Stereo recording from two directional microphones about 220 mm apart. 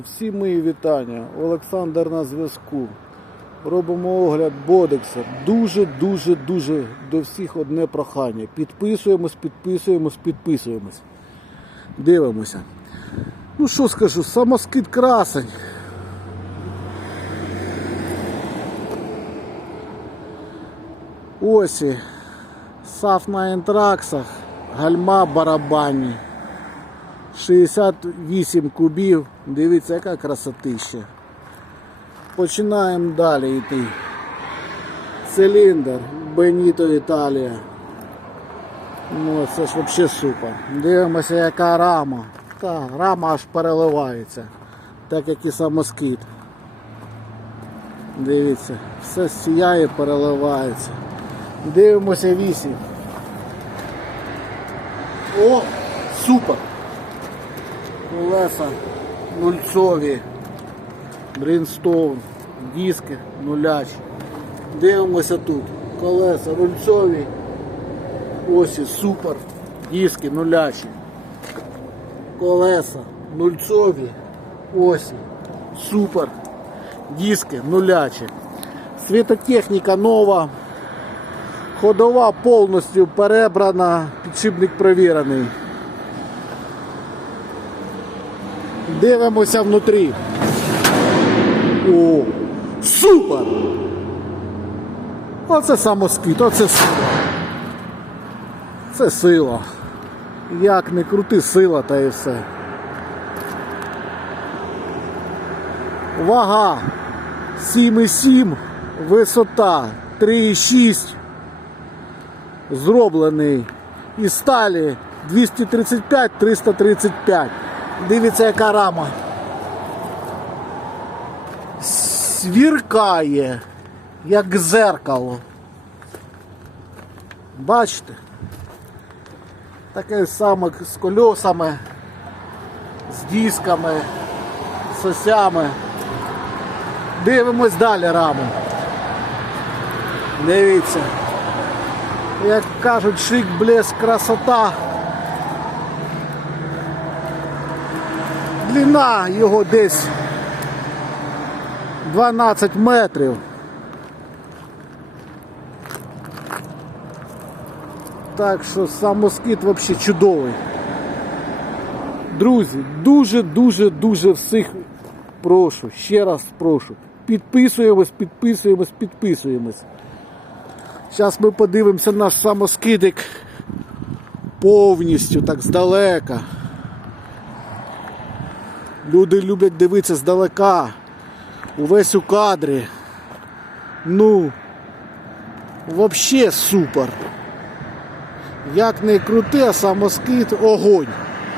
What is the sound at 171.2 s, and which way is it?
Speech, 10° left (ahead or behind).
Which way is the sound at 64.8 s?
30° right (ahead or behind).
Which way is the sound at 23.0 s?
15° left (ahead or behind).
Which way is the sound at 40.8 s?
20° left (ahead or behind).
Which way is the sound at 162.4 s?
5° left (ahead or behind).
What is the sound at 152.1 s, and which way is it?
Speech, 15° left (ahead or behind).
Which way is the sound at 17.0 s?
60° left (ahead or behind).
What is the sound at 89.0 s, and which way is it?
Speech, 15° left (ahead or behind).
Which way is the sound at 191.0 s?
40° left (ahead or behind).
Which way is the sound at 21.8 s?
15° left (ahead or behind).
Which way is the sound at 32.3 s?
15° left (ahead or behind).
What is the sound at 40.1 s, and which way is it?
Speech, 50° left (ahead or behind).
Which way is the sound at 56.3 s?
35° right (ahead or behind).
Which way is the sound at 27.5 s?
15° left (ahead or behind).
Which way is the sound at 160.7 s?
55° left (ahead or behind).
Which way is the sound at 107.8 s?
15° left (ahead or behind).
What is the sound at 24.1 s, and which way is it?
Speech, 20° left (ahead or behind).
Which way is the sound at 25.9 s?
50° left (ahead or behind).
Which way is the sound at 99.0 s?
10° left (ahead or behind).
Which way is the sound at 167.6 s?
10° left (ahead or behind).